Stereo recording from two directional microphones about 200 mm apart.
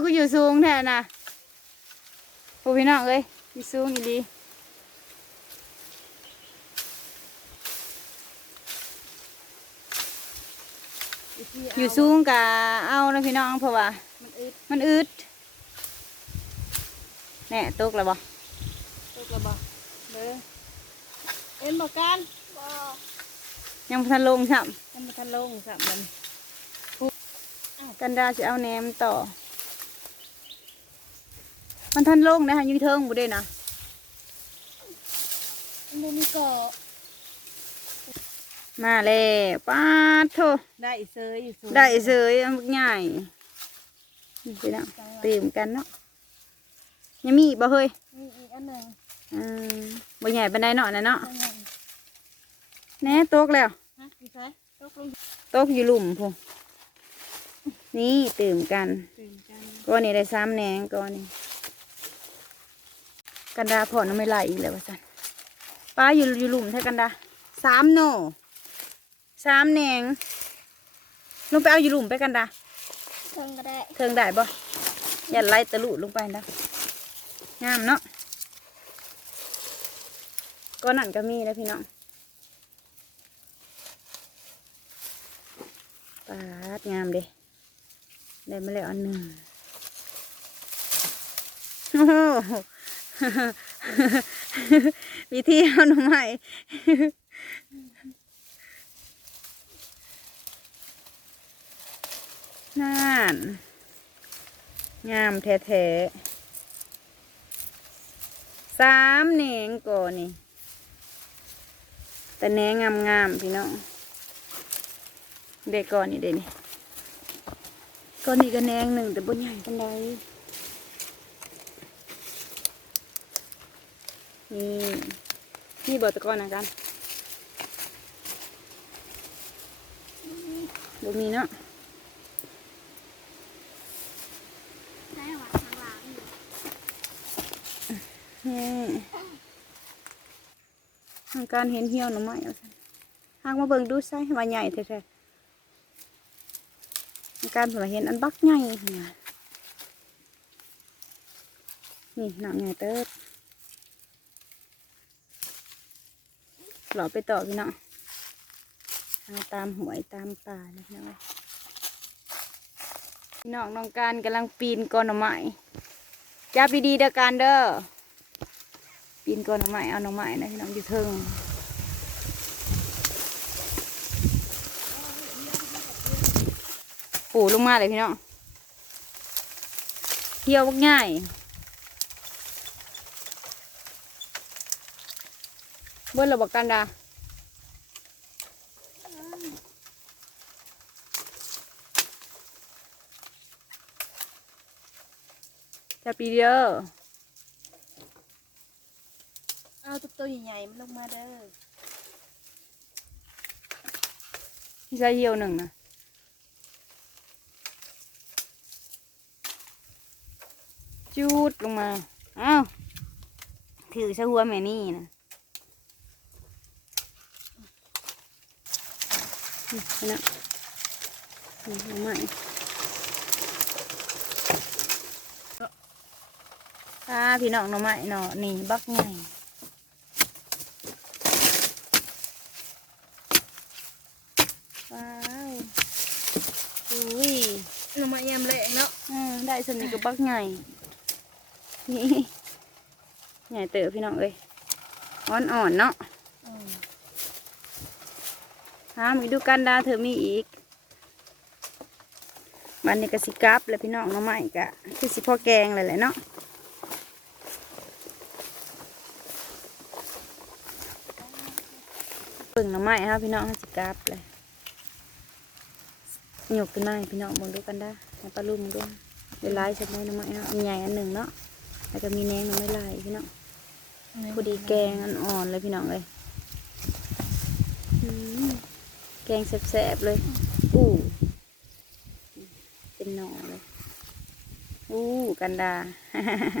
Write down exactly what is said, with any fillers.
ก็อยู่สูงแท้น่ะโอ้พี่น้องเอ้ยอยู่สูงอีดีอยู่สูงกะเอานะพี่น้องเพราะว่ามันอึดแน่ตกแล้วบ่ตกแล้วบ่เด้อเอ็นบอกกันบ่ยังบ่ทันลงซ้ำยังบ่ทันลงซ้ำมันกันดาจะเอาแหนมต่อมันทันลงนะฮะยืดเทิงบุได้นะมันมีเกาะมาเลยป้าโถได้เสยได้เสยมันใหญ่ไปนะเติมกันเนาะยังมีบ่เฮ้ยมีอีกอันหนึ่งอืมบ่ใหญ่ปานใดเนาะนะเนาะแน่ตกแล้วตกอยู่หลุมพวกนี่ตื่มกันก้อนนี้ได้ซ้ำแหนงก้อนนี้กันดาผ่อนไม่ไหลอีกแล้วสันป้าอยู่อยู่หลุมใช่กันดาสามโหน่สามแหนงลงไปเอาอยู่หลุมไปกันดาเทิงก็ได้เทิงได้บ่อย่าไล่ตะลุลงไปนะงามเนาะก้อนนั่นก็มีแล้วพี่น้องปาดงามเด้ได้มาแล้วอันหนึ่งโอ้โหวิธีเอาหน่อไม้นั่นงามแท้ๆสามแหนงก่อนนี่แต่แหนงงามๆพี่น้องเด็กก่อนนี่เด็กนี่ก้อนนี้ก็แหนงหนึ่งแต่บนใหญ่กันได้นี่นี่เบิดตะกอนนะกันดูมีเนาะทางการเห็นเหี่ยวหน่อไม้เอาสิหากมาเบิ่งดูใส่ว่าใหญ่แท้ๆการเห็นอันบักใหญ่นี่หนักใหญ่เติบหล่อไปต่อพี่น้องตามหวยตามป่าเลยพี่น้องพี่น้องน้องการกำลังปีนก้อนหน่อไม้จับดีๆเด้อการเด้อปีนก้อนหน่อไม้เอาหน่อไม้นะพี่น้องอยู่เทิงปูลงมาเลยพี่น้องเที่ยวง่ายเบิ้ลเราบอกกันดาจะปีเดียวเอาตัวตัวใหญ่ๆมันลงมาเด้อที่ใช้เยี่ยวหนึ่งนะจูดลงมาอ้าวถือซะหัวแม่นี่นะนี่นะนี่ใหม่อ่าพี่น้องหน่อไม้หน่อนี่บักใหญ่ว้าวอุ้ยหน่อไม้ยำแหลงเนาะอืมได้ส่วนนี้ก็บักใหญ่นี่ใหญ่เต๋อพี่น้องเอ้ยอ่อนๆเนาะหามีดูกันดาเธอมีอีกวันนี้ก็สิกลับแล้วพี่น้องหน่อไม้กะคือสิพ่อแกงเลยแหละเนาะปึ่งหน่อไม้ครับพี่น้องสิกลับเลยหยกขึ้นมาพี่น้องมองดูกันได้ให้ปลาลุ่มด้วยเดี๋ยวไล่ใช่ไหมหน่อไม้เนาะอันใหญ่อันหนึ่งเนาะแล้วก็มีแหนงหน่อไม้ลายพี่น้องพอดีแกงอ่อนๆเลยพี่น้องเลยแกงแสบๆเลยอู้เป็นหน่อเลยอู้กันดา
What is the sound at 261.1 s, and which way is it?
Horse, 15° left (ahead or behind).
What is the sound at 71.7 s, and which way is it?
Speech, centre (ahead or behind).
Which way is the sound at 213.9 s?
5° left (ahead or behind).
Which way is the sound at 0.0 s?
5° left (ahead or behind).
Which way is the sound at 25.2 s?
45° left (ahead or behind).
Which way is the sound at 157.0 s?
Centre (ahead or behind).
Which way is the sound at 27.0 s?
45° left (ahead or behind).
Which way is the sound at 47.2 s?
5° left (ahead or behind).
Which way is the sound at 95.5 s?
5° left (ahead or behind).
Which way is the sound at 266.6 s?
Centre (ahead or behind).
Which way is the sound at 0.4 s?
5° left (ahead or behind).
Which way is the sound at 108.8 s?
10° left (ahead or behind).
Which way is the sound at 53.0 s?
10° left (ahead or behind).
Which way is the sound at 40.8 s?
45° right (ahead or behind).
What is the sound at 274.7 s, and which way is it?
Speech, 15° left (ahead or behind).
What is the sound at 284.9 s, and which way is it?
Speech, 5° left (ahead or behind).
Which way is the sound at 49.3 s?
10° left (ahead or behind).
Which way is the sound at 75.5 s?
5° left (ahead or behind).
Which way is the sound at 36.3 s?
45° right (ahead or behind).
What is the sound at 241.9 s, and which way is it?
Speech, centre (ahead or behind).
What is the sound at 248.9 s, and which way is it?
Speech, 10° left (ahead or behind).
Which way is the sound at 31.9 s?
5° left (ahead or behind).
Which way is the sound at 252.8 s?
5° left (ahead or behind).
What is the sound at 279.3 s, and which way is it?
Speech, 5° left (ahead or behind).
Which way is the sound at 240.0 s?
Centre (ahead or behind).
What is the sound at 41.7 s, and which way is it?
Speech, centre (ahead or behind).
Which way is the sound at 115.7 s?
Centre (ahead or behind).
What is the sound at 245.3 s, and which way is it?
Speech, centre (ahead or behind).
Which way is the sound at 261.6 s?
Centre (ahead or behind).